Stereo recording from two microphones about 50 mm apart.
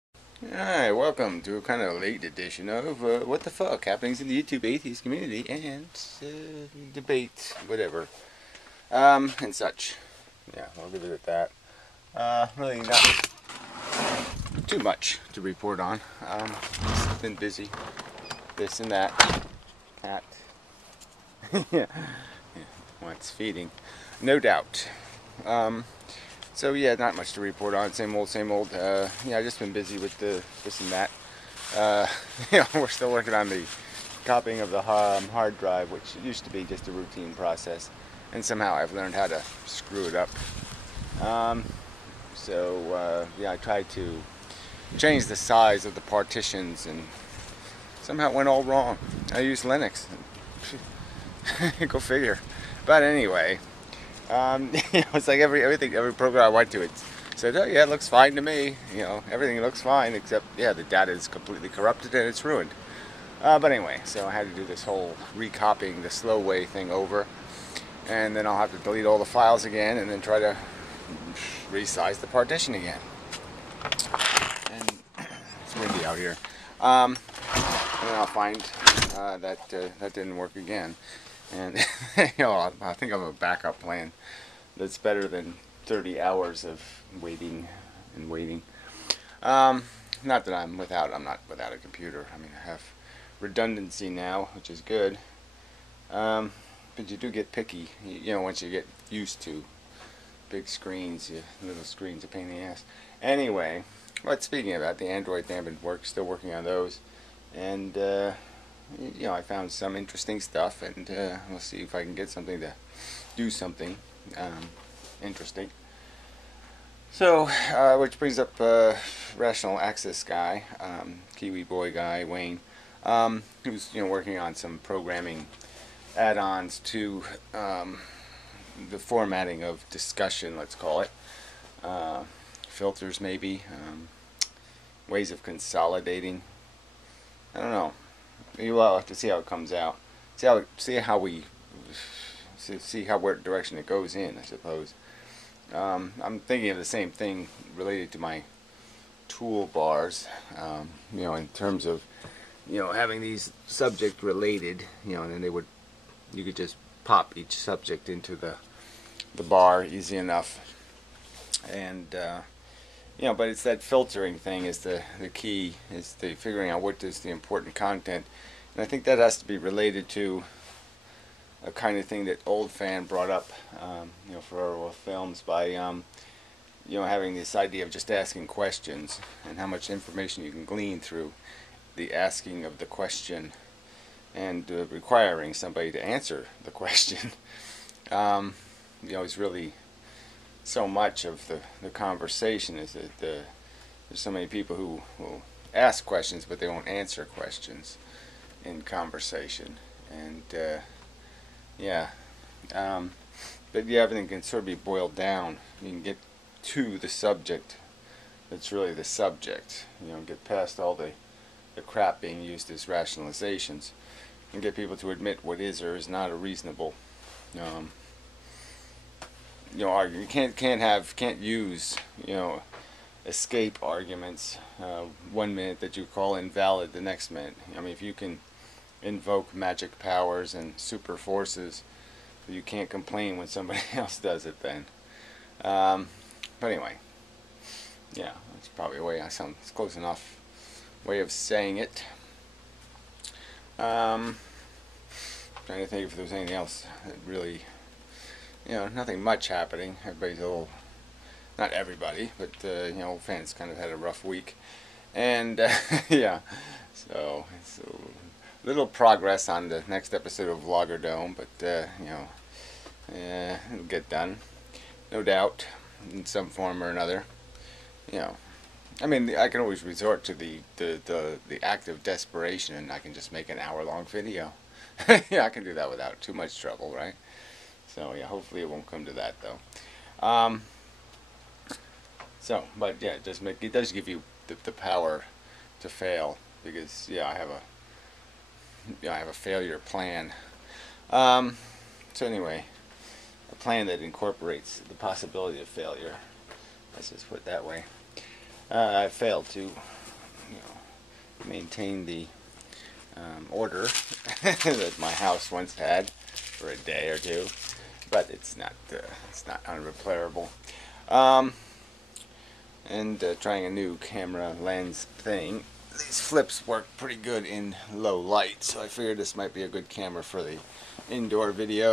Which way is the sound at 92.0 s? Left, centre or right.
Centre.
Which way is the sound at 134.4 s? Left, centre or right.
Centre.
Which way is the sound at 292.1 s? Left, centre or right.
Centre.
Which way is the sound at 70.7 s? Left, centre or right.
Centre.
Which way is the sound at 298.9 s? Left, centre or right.
Centre.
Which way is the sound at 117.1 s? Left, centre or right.
Centre.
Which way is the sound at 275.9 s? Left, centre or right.
Centre.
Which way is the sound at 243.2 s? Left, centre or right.
Centre.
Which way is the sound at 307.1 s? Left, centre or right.
Left.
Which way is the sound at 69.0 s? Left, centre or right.
Centre.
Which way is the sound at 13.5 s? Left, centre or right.
Left.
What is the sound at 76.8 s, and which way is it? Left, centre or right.
Speech, centre.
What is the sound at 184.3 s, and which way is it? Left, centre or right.
Speech, centre.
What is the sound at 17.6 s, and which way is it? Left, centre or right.
Speech, centre.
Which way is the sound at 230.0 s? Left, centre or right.
Centre.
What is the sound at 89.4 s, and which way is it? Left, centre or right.
Speech, centre.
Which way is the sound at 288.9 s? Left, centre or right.
Centre.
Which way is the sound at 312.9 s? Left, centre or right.
Centre.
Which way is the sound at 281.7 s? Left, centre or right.
Centre.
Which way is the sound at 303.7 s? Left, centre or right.
Left.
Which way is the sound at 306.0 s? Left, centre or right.
Left.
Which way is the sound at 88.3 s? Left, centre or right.
Right.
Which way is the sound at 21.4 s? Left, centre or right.
Right.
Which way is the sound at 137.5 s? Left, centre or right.
Centre.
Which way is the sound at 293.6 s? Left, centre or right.
Centre.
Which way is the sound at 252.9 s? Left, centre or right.
Centre.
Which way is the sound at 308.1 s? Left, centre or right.
Centre.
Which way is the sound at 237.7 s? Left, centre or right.
Centre.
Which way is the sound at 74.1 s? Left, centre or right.
Centre.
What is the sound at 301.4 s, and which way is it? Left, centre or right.
Speech, centre.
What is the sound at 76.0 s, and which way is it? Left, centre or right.
Speech, centre.